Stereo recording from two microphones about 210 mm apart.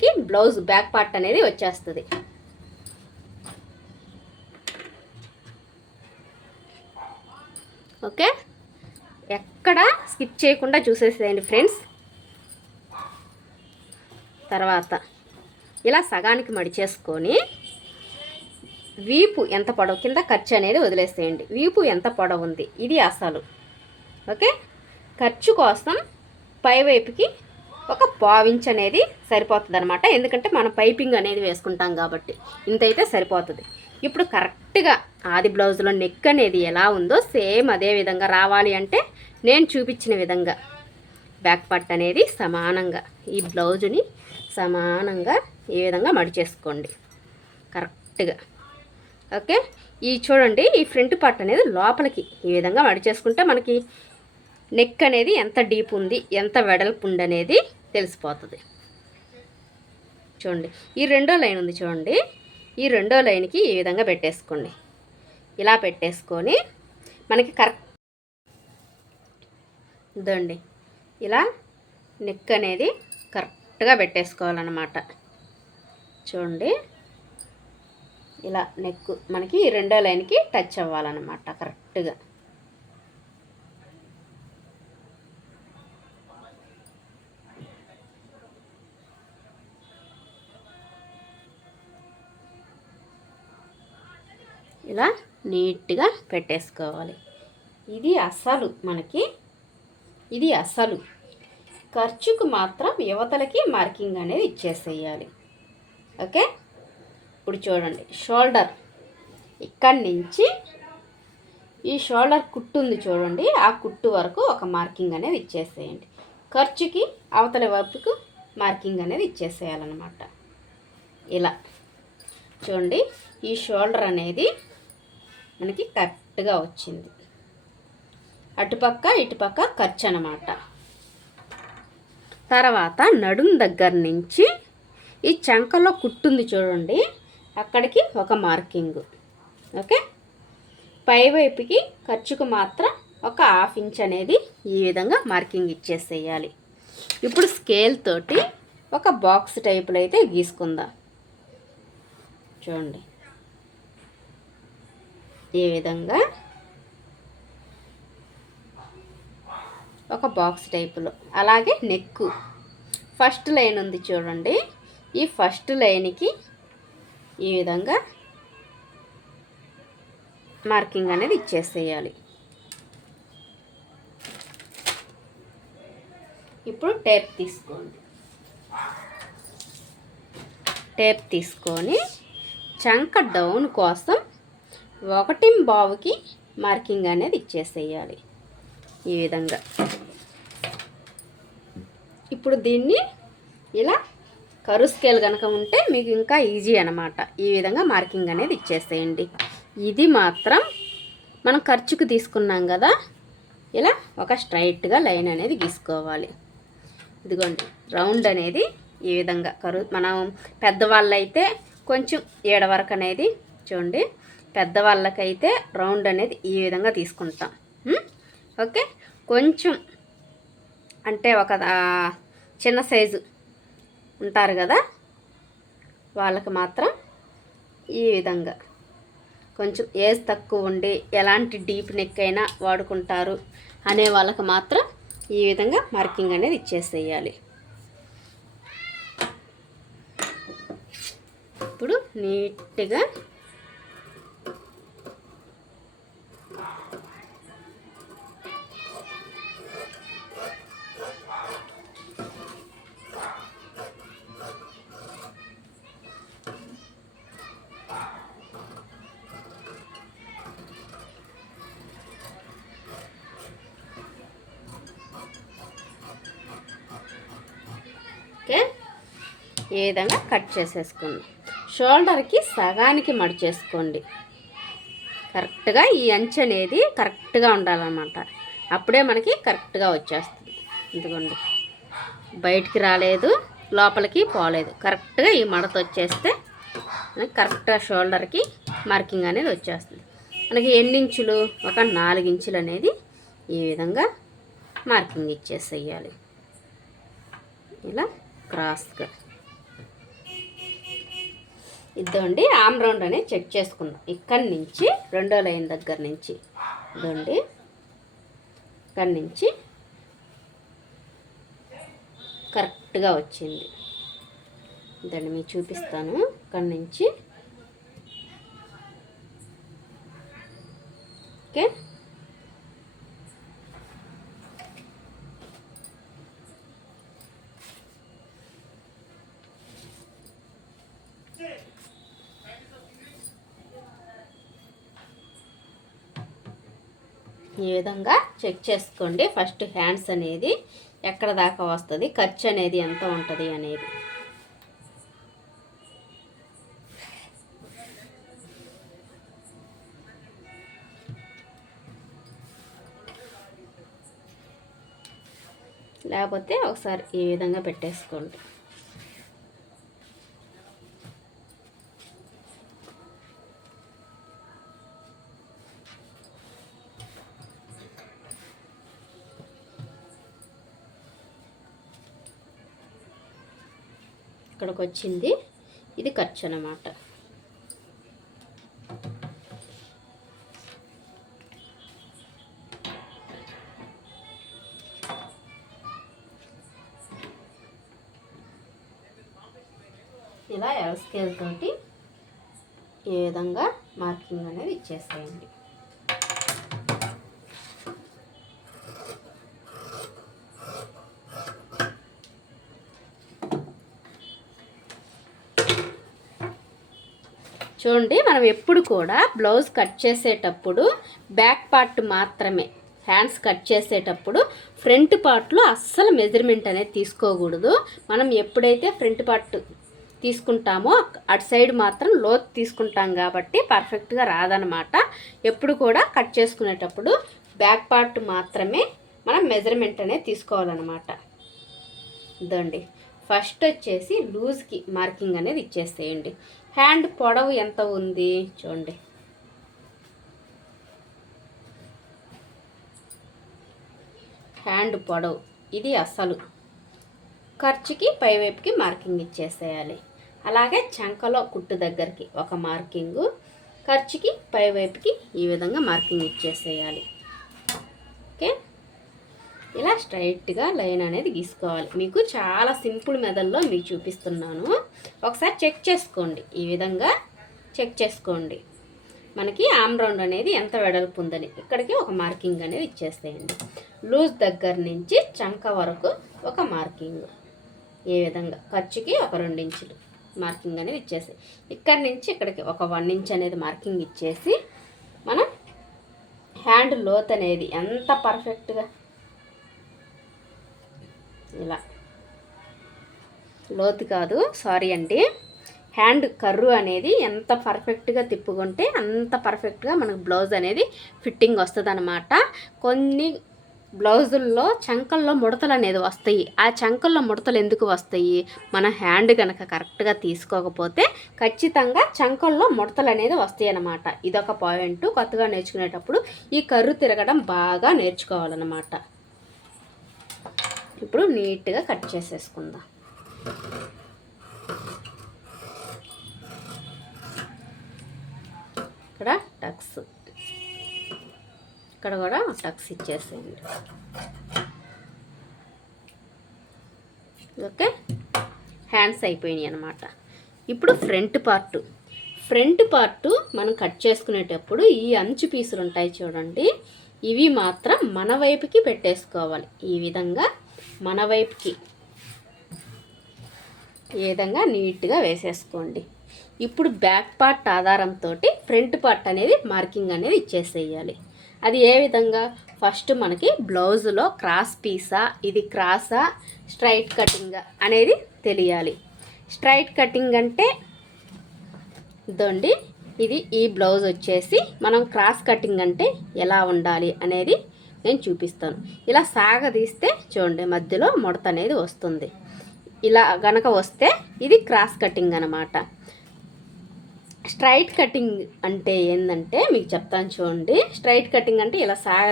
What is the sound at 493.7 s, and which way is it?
A woman's voice, 15° left (ahead or behind).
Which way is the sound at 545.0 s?
25° left (ahead or behind).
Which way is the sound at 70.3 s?
10° left (ahead or behind).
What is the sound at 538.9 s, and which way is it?
A woman's voice, 10° left (ahead or behind).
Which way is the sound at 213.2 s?
5° left (ahead or behind).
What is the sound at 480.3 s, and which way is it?
A woman's voice, 30° left (ahead or behind).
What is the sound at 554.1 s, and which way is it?
Speech, 20° left (ahead or behind).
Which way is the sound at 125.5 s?
30° left (ahead or behind).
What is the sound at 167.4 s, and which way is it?
Speech, 20° left (ahead or behind).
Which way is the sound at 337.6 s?
25° left (ahead or behind).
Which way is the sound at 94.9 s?
5° left (ahead or behind).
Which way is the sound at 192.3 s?
25° left (ahead or behind).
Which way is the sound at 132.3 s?
15° left (ahead or behind).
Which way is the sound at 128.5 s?
25° left (ahead or behind).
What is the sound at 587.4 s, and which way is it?
A woman's voice, 15° left (ahead or behind).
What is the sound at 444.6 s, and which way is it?
A woman's voice, 20° left (ahead or behind).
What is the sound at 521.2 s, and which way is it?
Speech, 10° left (ahead or behind).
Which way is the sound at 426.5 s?
20° left (ahead or behind).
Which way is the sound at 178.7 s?
45° left (ahead or behind).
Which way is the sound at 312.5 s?
30° left (ahead or behind).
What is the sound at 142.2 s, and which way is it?
Speech, 30° left (ahead or behind).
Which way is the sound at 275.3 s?
15° left (ahead or behind).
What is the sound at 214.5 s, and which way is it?
Speech, 5° left (ahead or behind).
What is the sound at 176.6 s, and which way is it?
Speech, centre (ahead or behind).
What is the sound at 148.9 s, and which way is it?
A woman's voice, 25° left (ahead or behind).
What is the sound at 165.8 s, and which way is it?
A woman's voice, 15° left (ahead or behind).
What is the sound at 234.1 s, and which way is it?
Speech, 20° right (ahead or behind).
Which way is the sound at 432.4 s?
30° left (ahead or behind).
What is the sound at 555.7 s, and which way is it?
Speech, 15° right (ahead or behind).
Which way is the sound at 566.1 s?
15° left (ahead or behind).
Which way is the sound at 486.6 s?
25° left (ahead or behind).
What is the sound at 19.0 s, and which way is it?
Speech, 10° right (ahead or behind).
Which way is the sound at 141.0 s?
30° left (ahead or behind).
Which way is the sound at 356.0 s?
35° left (ahead or behind).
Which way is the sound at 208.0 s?
15° left (ahead or behind).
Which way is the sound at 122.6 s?
25° left (ahead or behind).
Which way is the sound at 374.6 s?
35° left (ahead or behind).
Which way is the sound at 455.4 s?
20° left (ahead or behind).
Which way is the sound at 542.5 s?
25° left (ahead or behind).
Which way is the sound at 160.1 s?
20° left (ahead or behind).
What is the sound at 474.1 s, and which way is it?
A woman's voice, 35° left (ahead or behind).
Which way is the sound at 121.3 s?
30° left (ahead or behind).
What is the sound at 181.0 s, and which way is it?
Speech, 5° right (ahead or behind).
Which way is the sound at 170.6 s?
10° left (ahead or behind).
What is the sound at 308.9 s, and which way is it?
A woman's voice, 30° left (ahead or behind).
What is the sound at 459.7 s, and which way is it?
A woman's voice, 30° left (ahead or behind).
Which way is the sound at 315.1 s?
25° left (ahead or behind).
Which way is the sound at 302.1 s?
30° left (ahead or behind).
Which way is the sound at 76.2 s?
Centre (ahead or behind).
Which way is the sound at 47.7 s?
5° left (ahead or behind).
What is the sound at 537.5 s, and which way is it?
Speech, 15° left (ahead or behind).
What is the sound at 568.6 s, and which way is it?
A woman's voice, 15° left (ahead or behind).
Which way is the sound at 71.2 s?
5° left (ahead or behind).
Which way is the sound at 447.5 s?
25° left (ahead or behind).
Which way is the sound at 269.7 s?
Centre (ahead or behind).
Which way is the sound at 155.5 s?
30° left (ahead or behind).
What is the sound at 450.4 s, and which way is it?
A woman's voice, 30° left (ahead or behind).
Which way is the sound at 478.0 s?
40° left (ahead or behind).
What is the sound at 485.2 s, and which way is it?
Speech, 25° left (ahead or behind).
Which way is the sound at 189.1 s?
10° right (ahead or behind).